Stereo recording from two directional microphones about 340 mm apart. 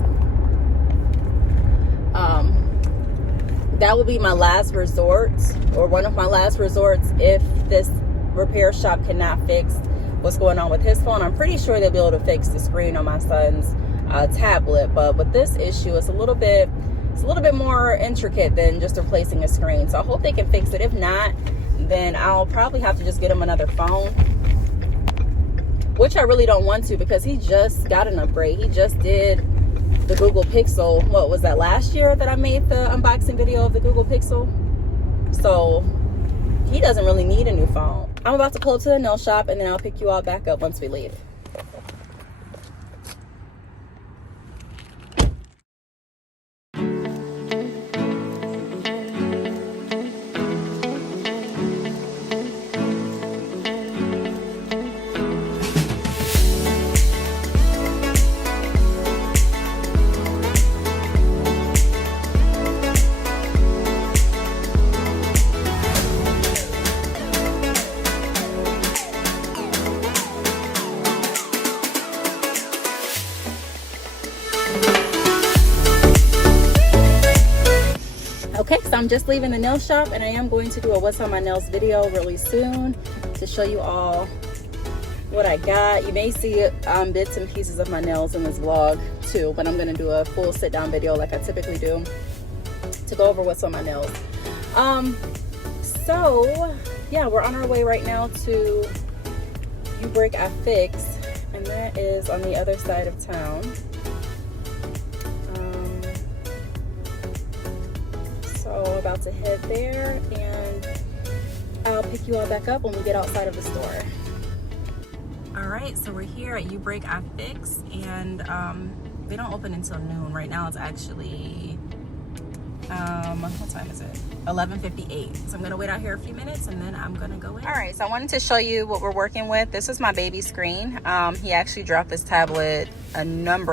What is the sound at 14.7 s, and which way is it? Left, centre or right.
Speech, centre.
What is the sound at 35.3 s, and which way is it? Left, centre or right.
Speech, centre.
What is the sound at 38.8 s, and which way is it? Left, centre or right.
Speech, centre.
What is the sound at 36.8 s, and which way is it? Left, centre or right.
Speech, centre.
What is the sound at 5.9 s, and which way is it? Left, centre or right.
Speech, centre.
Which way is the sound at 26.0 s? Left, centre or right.
Centre.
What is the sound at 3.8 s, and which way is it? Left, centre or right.
Speech, centre.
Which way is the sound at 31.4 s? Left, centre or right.
Centre.